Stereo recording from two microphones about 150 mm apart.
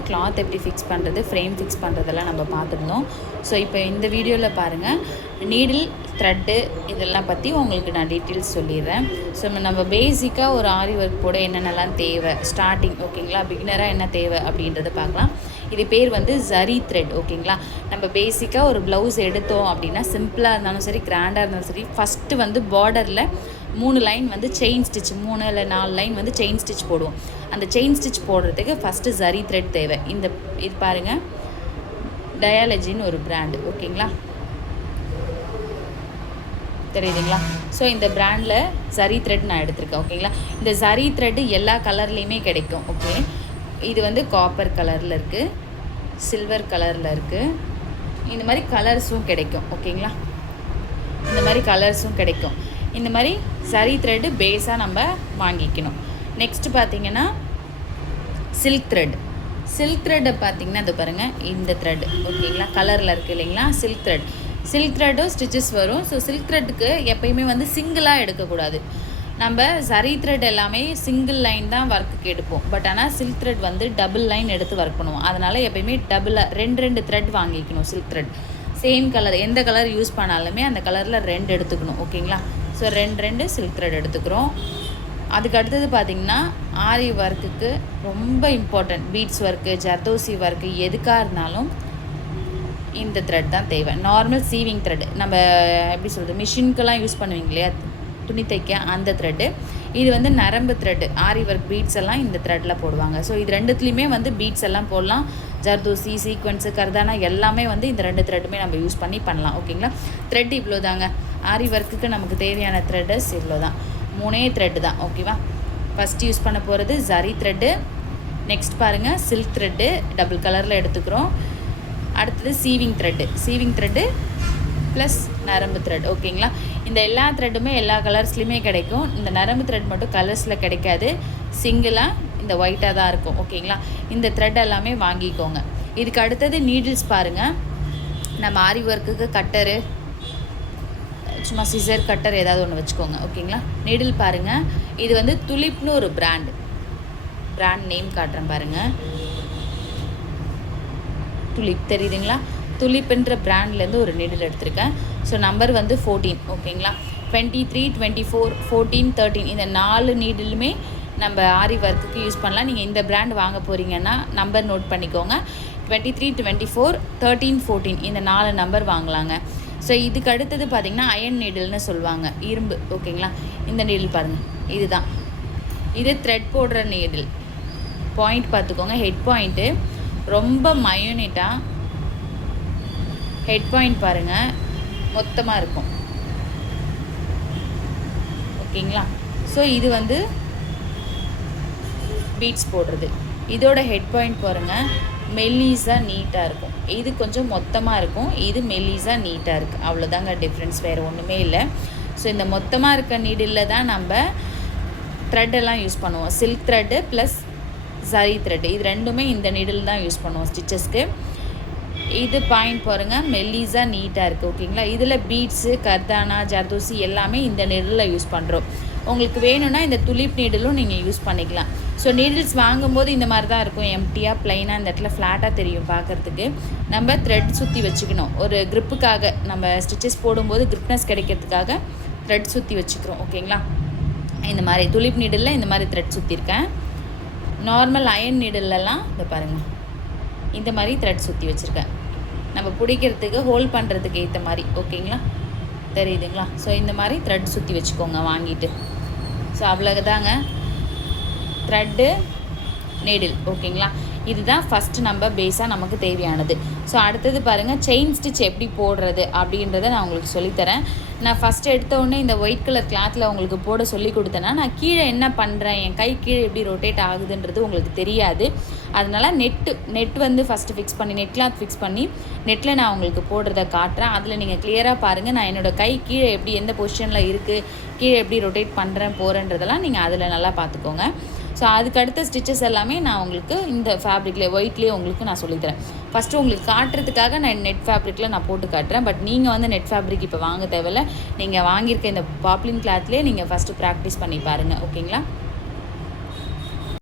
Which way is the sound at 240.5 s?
45° left (ahead or behind).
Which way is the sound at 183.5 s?
50° left (ahead or behind).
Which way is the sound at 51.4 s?
50° left (ahead or behind).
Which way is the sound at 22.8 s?
50° left (ahead or behind).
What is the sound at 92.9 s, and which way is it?
A woman's voice, 55° left (ahead or behind).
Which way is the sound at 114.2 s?
50° left (ahead or behind).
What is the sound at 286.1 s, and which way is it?
A woman's voice, 45° left (ahead or behind).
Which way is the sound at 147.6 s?
55° left (ahead or behind).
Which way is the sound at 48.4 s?
85° left.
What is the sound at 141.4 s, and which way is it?
A woman's voice, 45° left (ahead or behind).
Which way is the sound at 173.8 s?
45° left (ahead or behind).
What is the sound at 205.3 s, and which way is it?
A woman's voice, 50° left (ahead or behind).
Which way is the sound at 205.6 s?
45° left (ahead or behind).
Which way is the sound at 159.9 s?
45° left (ahead or behind).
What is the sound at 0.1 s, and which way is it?
A woman's voice, 45° left (ahead or behind).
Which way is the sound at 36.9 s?
45° left (ahead or behind).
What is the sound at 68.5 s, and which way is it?
A woman's voice, 55° left (ahead or behind).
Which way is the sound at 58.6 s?
65° left (ahead or behind).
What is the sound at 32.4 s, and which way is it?
A woman's voice, 50° left (ahead or behind).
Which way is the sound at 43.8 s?
50° left (ahead or behind).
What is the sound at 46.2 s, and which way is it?
A woman's voice, 50° left (ahead or behind).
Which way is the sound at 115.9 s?
60° left (ahead or behind).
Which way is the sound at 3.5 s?
50° left (ahead or behind).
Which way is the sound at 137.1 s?
55° left (ahead or behind).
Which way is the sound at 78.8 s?
90° left.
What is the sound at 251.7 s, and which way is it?
A woman's voice, 45° left (ahead or behind).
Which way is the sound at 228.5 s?
45° left (ahead or behind).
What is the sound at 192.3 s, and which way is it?
A woman's voice, 45° left (ahead or behind).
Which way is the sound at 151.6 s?
50° left (ahead or behind).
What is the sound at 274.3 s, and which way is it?
A woman's voice, 45° left (ahead or behind).